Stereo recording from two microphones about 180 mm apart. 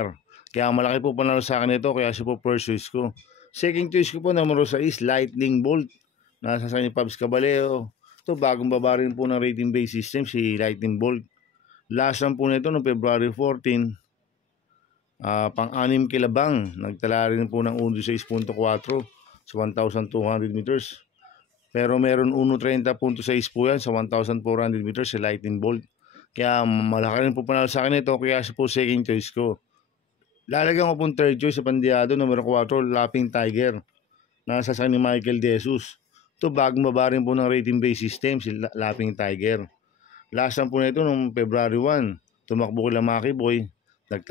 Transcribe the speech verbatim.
Kaya malaki po panalo sa akin ito, kaya siya po first choice ko. Second choice ko po, numero six, Lightning Bolt. Nasa sa ni Pabs Caballero. Ito, bagong baba rin po ng rating base system, si Lightning Bolt. Last run po nito noong February fourteen. Uh, pang-anim kilabang. Nagtala rin po ng one sixteen point four sa one thousand two hundred meters. Pero meron one thirty point six po yan sa one thousand four hundred meters si Lightning Bolt. Kaya malaki rin po panalo sa akin ito, kaya siya po second choice ko. Lalagyan ko pong third choice sa Pandiado, numero four, Lapping Tiger. Nasa sa ni Michael De Jesus. Ito, bagong baba rin po ng rating base system, si Lapping Tiger. Last time po na ito, noong February one, tumakbo kila Maki Boy.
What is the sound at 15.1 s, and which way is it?
Speech, 45° left (ahead or behind).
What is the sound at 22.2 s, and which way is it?
A man's voice, 35° left (ahead or behind).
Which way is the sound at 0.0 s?
40° left (ahead or behind).